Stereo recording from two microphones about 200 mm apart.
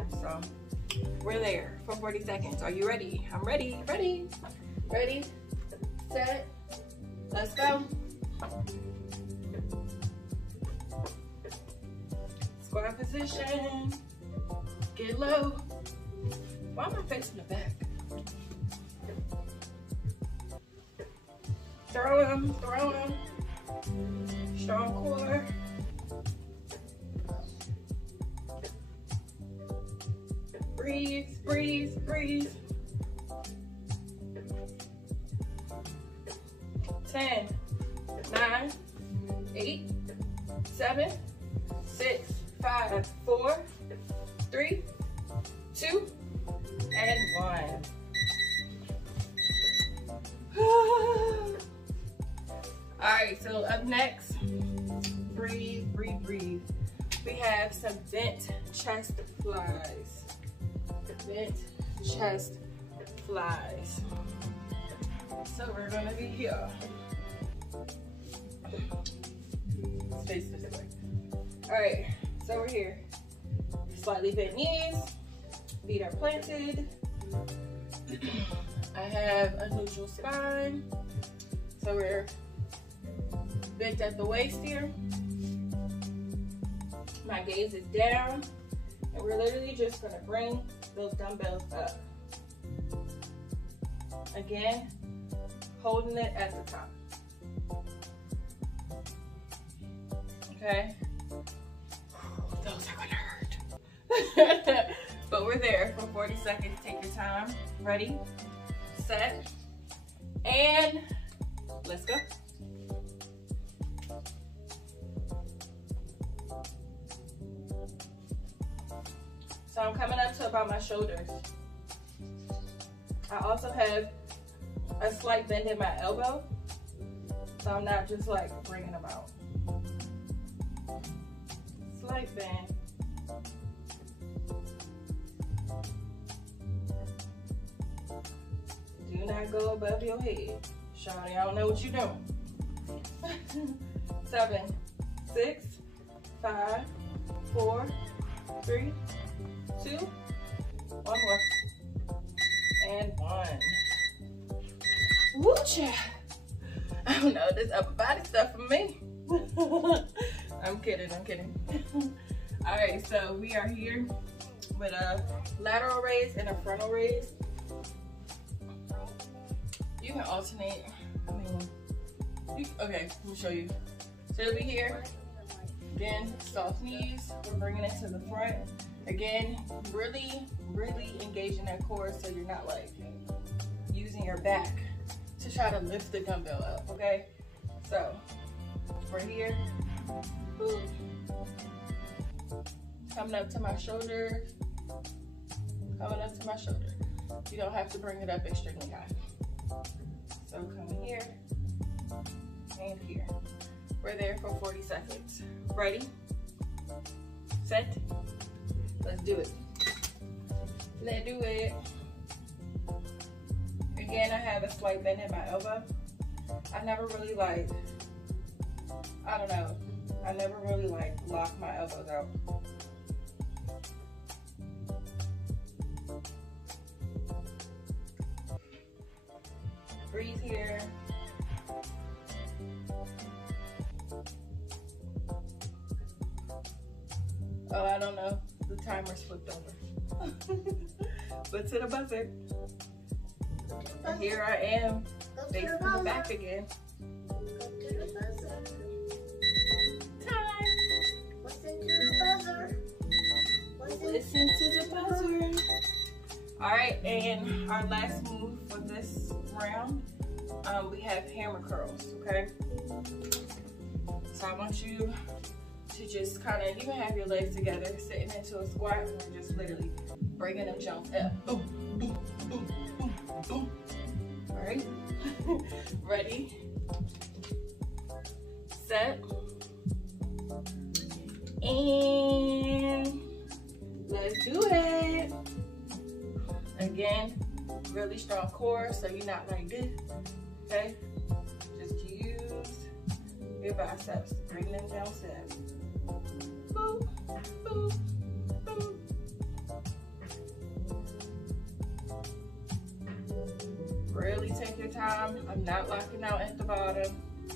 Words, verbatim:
So we're there for forty seconds. Are you ready? I'm ready. Ready? Ready? Set. Let's go. Squat position. Get low. Why am I facing the back? Throw him, throw him. Strong core. Breathe, breathe, breathe. ten, nine, eight, seven, six, five, four, three, two, and one. All right, so up next, breathe, breathe, breathe. We have some bent chest flies. Bent chest flies. So we're gonna be here. Face this way. All right, so we're here. Slightly bent knees, feet are planted. I have a neutral spine. So we're bent at the waist here. My gaze is down, and we're literally just gonna bring those dumbbells up. Again, holding it at the top. Okay? Those are gonna hurt. But we're there for forty seconds. Take your time. Ready, set, and let's go. So I'm coming up to about my shoulders. I also have a slight bend in my elbow, so I'm not just like bringing them out. Slight bend. Do not go above your head. Shawty, I don't know what you're doing. Seven, six, five, four, three, two, one more, and one. Woo, child. I don't know, this upper body stuff for me. I'm kidding, I'm kidding. All right, so we are here with a lateral raise and a frontal raise. You can alternate. I mean, you, okay, let me show you. So it'll be here. Again, soft knees. We're bringing it to the front. Again, really, really engaging that core so you're not like using your back to try to lift the dumbbell up, okay? So, right here. Woo. Coming up to my shoulder. Coming up to my shoulder. You don't have to bring it up extremely high. So coming here and here. We're there for forty seconds. Ready? Set? Let's do it. Let's do it. Again, I have a slight bend in my elbow. I never really like, I don't know. I never really like lock my elbows out. Breathe here. Oh, I don't know. The timer's flipped over. But to the buzzer. And here I am, facing the back again. Go to the buzzer. Time. Listen to the buzzer. Listen, Listen to the buzzer. All right, and our last move for this round, um, we have hammer curls, okay? So I want you to just kind of, you can have your legs together, sitting into a squat, and we're just literally bringing a jump up. Boom, boom, boom, boom, boom. All right, ready, set, and let's do it. Again, really strong core, so you're not like this, okay? Just use your biceps to bring them down steps. Boop, boop, boop. Really take your time. I'm not locking out at the bottom.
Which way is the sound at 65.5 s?
5° right (ahead or behind).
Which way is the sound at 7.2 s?
15° right (ahead or behind).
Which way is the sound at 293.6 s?
Centre (ahead or behind).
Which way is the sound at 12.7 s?
Centre (ahead or behind).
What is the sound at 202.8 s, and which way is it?
A woman's voice, centre (ahead or behind).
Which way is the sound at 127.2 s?
Centre (ahead or behind).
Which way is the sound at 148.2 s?
Centre (ahead or behind).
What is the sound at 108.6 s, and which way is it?
Music, centre (ahead or behind).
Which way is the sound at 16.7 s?
Centre (ahead or behind).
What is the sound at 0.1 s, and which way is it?
A woman's voice, 5° right (ahead or behind).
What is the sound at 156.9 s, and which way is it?
A woman's voice, 5° right (ahead or behind).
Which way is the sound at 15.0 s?
Centre (ahead or behind).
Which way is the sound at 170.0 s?
Centre (ahead or behind).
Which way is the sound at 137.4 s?
Centre (ahead or behind).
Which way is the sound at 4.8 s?
10° right (ahead or behind).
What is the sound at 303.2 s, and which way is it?
Music, centre (ahead or behind).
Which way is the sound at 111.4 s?
Centre (ahead or behind).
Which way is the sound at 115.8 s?
Centre (ahead or behind).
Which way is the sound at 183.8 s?
Centre (ahead or behind).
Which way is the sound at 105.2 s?
5° right (ahead or behind).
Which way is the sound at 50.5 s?
10° right (ahead or behind).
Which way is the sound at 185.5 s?
5° right (ahead or behind).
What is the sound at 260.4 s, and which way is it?
A woman's voice, centre (ahead or behind).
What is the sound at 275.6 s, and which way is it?
Speech, 20° right (ahead or behind).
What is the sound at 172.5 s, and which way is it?
A woman's voice, 5° right (ahead or behind).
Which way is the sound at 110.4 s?
15° right (ahead or behind).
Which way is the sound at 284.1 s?
20° right (ahead or behind).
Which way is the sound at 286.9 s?
Centre (ahead or behind).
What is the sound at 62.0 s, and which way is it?
A woman's voice, 20° right (ahead or behind).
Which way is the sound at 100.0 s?
Centre (ahead or behind).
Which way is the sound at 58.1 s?
10° right (ahead or behind).